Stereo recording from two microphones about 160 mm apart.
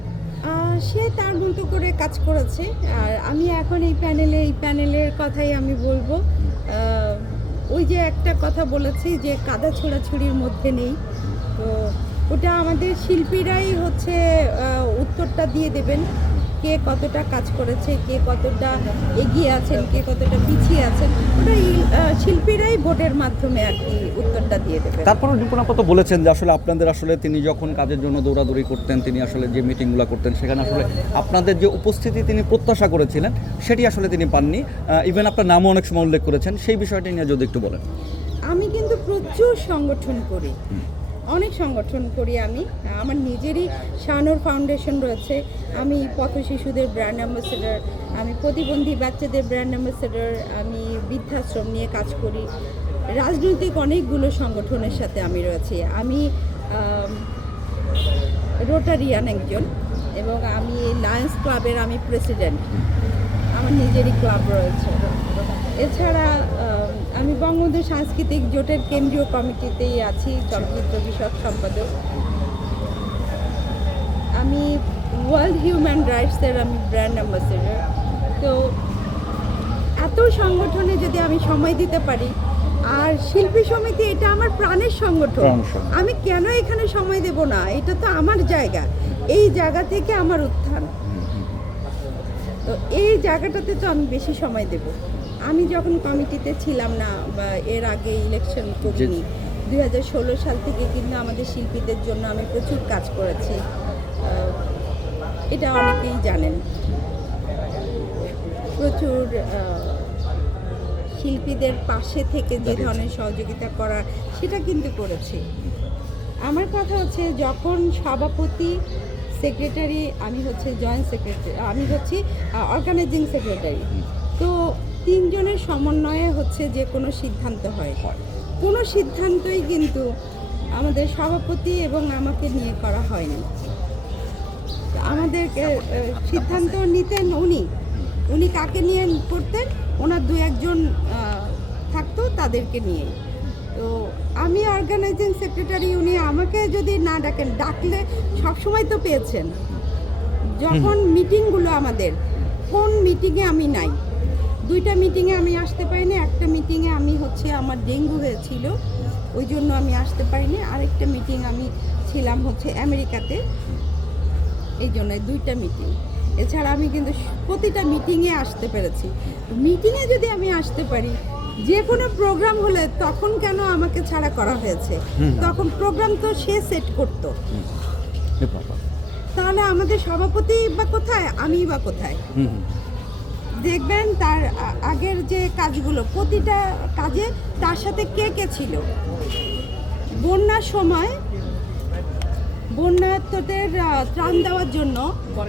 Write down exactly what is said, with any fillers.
সে তার মতো করে কাজ করেছে, আর আমি এখন এই প্যানেলে এই প্যানেলের কথাই আমি বলবো। ওই যে একটা কথা বলেছি যে কাদা ছোড়াছুড়ির মধ্যে নেই, তো ওটা আমাদের শিল্পীরাই হচ্ছে উত্তরটা দিয়ে দেবেন, কে কতটা কাজ করেছে, কে কতটা এগিয়ে আছেন, কে কতটা পিছিয়ে আছেন, ওটা শিল্পীরাই ভোটের মাধ্যমে আর কি উত্তরটা দিয়ে দেবে। তারপরে নিপুণাপা তো বলেছেন যে আসলে আপনাদের আসলে তিনি যখন কাজের জন্য দৌড়াদৌড়ি করতেন, তিনি আসলে যে মিটিংগুলো করতেন সেখানে আসলে আপনাদের যে উপস্থিতি তিনি প্রত্যাশা করেছিলেন সেটি আসলে তিনি পাননি। ইভেন আপনার নামও অনেক সময় উল্লেখ করেছেন, সেই বিষয়টি নিয়ে যদি একটু বলেন। আমি কিন্তু প্রচুর সংগঠন করি, অনেক সংগঠন করি আমি। আমার নিজেরই শাহনূর ফাউন্ডেশন রয়েছে, আমি পথ শিশুদের ব্র্যান্ড অ্যাম্বাসেডর, আমি প্রতিবন্ধী বাচ্চাদের ব্র্যান্ড অ্যাম্বাসেডর, আমি বৃদ্ধাশ্রম নিয়ে কাজ করি। রাজনৈতিক অনেকগুলো সংগঠনের সাথে আমি রয়েছি। আমি রোটারিয়ান একজন, এবং আমি লায়ন্স ক্লাবের আমি প্রেসিডেন্ট, আমার নিজেরই ক্লাব রয়েছে। এছাড়া আমি বঙ্গবন্ধু সাংস্কৃতিক জোটের কেন্দ্রীয় কমিটিতেই আছি, চলচ্চিত্র বিষয়ক সম্পাদক। আমি ওয়ার্ল্ড হিউম্যান রাইটসের আমি ব্র্যান্ড অ্যাম্বাসেডর। তো এত সংগঠনে যদি আমি সময় দিতে পারি, আর শিল্পী সমিতি এটা আমার প্রাণের সংগঠন, আমি কেন এখানে সময় দেব না? এটা তো আমার জায়গা, এই জায়গা থেকে আমার উত্থান, তো এই জায়গাটাতে তো আমি বেশি সময় দেব। আমি যখন কমিটিতে ছিলাম না বা এর আগে ইলেকশন করিনি, দুই হাজার ষোলো সাল থেকে কিন্তু আমাদের শিল্পীদের জন্য আমি প্রচুর কাজ করেছি, এটা অনেকেই জানেন। প্রচুর শিল্পীদের পাশে থেকে যে ধরনের সহযোগিতা করা সেটা কিন্তু করেছি। আমার কথা হচ্ছে যখন সভাপতি, সেক্রেটারি, আমি হচ্ছে জয়েন্ট সেক্রেটারি, আমি হচ্ছি অর্গানাইজিং সেক্রেটারি, তো তিনজনের সমন্বয়ে হচ্ছে যে কোনো সিদ্ধান্ত হয়। কোনো সিদ্ধান্তই কিন্তু আমাদের সভাপতি এবং আমাকে নিয়ে করা হয়নি। আমাদেরকে সিদ্ধান্ত নিতেন উনি, উনি কাকে নিয়ে করতেন, ওনার দু একজন থাকতো তাদেরকে নিয়ে। তো আমি অর্গানাইজিং সেক্রেটারি, উনি আমাকে যদি না ডাকেন, ডাকলে সবসময় তো পেয়েছেন। যখন মিটিংগুলো আমাদের, কোন মিটিংয়ে আমি নাই, দুইটা মিটিংয়ে আমি আসতে পারিনি। একটা মিটিংয়ে আমি হচ্ছে আমার ডেঙ্গু হয়েছিল, ওই জন্য আমি আসতে পারিনি। আরেকটা মিটিং আমি ছিলাম হচ্ছে আমেরিকাতে, এই জন্য দুইটা মিটিং। এছাড়া আমি কিন্তু প্রতিটা মিটিংয়ে আসতে পেরেছি। মিটিংয়ে যদি আমি আসতে পারি, যে কোনো প্রোগ্রাম হলে তখন কেন আমাকে ছাড়া করা হয়েছে? তখন প্রোগ্রাম তো সে সেট করতো, তাহলে আমাদের সভাপতি বা কোথায়, আমি বা কোথায়? দেখবেন তার আগের যে কাজগুলো, প্রতিটা কাজে তার সাথে কে কে ছিল। বন্যার সময় বন্যার্তদের ত্রাণ দেওয়ার জন্য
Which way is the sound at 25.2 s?
50° left (ahead or behind).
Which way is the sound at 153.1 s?
25° left (ahead or behind).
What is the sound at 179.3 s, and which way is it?
Speech, 20° left (ahead or behind).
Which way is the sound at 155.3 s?
20° left (ahead or behind).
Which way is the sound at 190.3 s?
25° left (ahead or behind).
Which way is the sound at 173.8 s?
25° left (ahead or behind).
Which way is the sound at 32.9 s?
60° left (ahead or behind).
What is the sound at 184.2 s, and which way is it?
Speech, 25° left (ahead or behind).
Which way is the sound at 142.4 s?
20° left (ahead or behind).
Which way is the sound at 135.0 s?
25° left (ahead or behind).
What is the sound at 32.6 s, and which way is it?
Speech, 45° left (ahead or behind).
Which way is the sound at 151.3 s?
30° left (ahead or behind).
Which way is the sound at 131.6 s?
25° left (ahead or behind).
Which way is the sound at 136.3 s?
15° left (ahead or behind).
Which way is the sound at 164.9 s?
25° left (ahead or behind).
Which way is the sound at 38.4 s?
25° left (ahead or behind).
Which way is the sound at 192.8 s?
25° left (ahead or behind).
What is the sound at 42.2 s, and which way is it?
A woman's voice, 20° left (ahead or behind).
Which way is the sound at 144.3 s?
20° left (ahead or behind).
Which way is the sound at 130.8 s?
25° left (ahead or behind).